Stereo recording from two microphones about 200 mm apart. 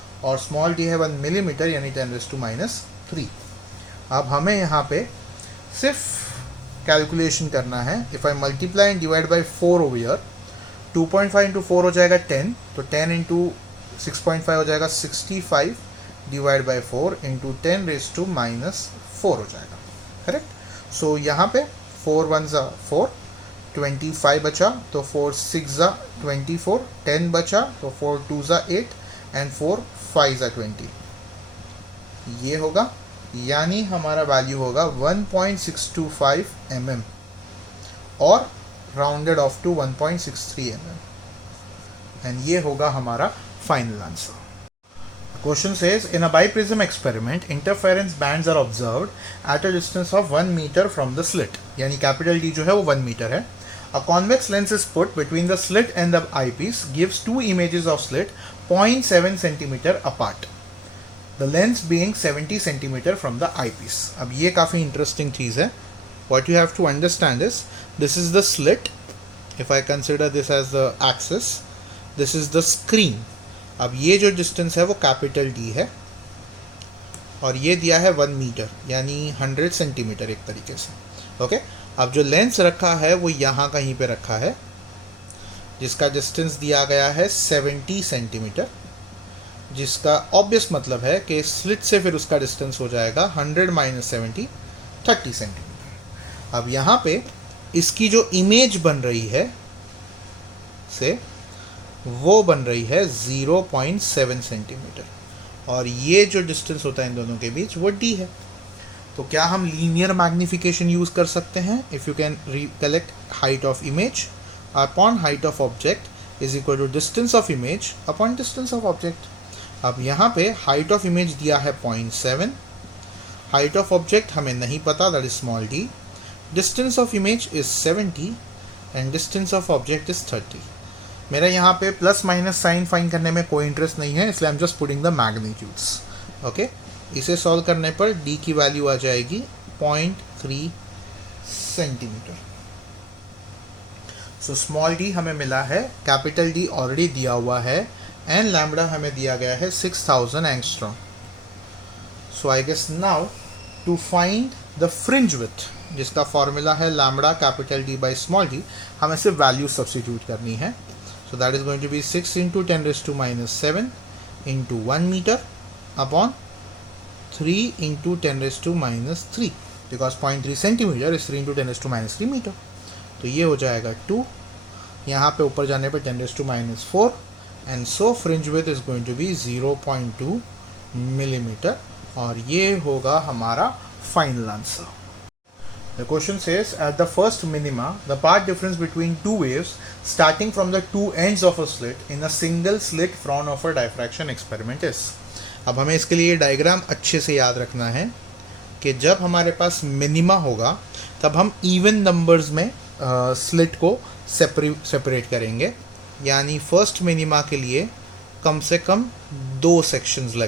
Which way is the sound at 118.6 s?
20° right (ahead or behind).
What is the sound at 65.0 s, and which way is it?
Speech, 35° right (ahead or behind).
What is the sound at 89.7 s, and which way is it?
Speech, 30° right (ahead or behind).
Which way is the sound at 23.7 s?
20° right (ahead or behind).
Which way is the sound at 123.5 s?
30° right (ahead or behind).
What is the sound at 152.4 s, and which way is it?
Speech, 25° right (ahead or behind).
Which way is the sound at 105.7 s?
40° right (ahead or behind).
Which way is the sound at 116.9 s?
30° right (ahead or behind).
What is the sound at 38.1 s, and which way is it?
Speech, 20° right (ahead or behind).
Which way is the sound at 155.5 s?
30° right (ahead or behind).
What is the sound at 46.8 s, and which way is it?
Speech, 5° right (ahead or behind).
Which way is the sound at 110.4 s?
30° right (ahead or behind).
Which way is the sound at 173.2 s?
30° right (ahead or behind).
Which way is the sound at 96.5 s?
20° right (ahead or behind).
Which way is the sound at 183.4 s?
15° right (ahead or behind).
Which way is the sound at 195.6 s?
40° right (ahead or behind).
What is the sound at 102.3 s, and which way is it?
Speech, 30° right (ahead or behind).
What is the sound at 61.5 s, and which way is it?
Speech, 10° right (ahead or behind).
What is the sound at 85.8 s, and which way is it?
Speech, 30° right (ahead or behind).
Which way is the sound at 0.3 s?
25° right (ahead or behind).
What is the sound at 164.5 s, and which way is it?
Speech, 30° right (ahead or behind).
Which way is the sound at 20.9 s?
20° right (ahead or behind).